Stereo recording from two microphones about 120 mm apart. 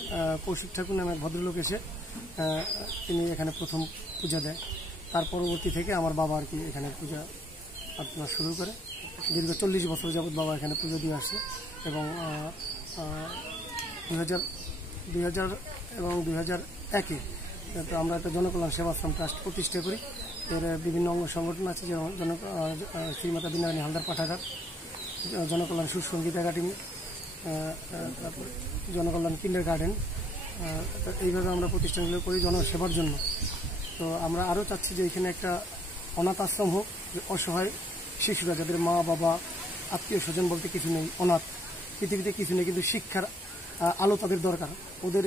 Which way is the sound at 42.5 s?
25° left (ahead or behind).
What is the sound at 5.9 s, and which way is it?
Speech, 25° left (ahead or behind).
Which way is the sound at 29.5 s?
20° left (ahead or behind).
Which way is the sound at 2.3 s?
15° left (ahead or behind).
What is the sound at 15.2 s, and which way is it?
Speech, 20° left (ahead or behind).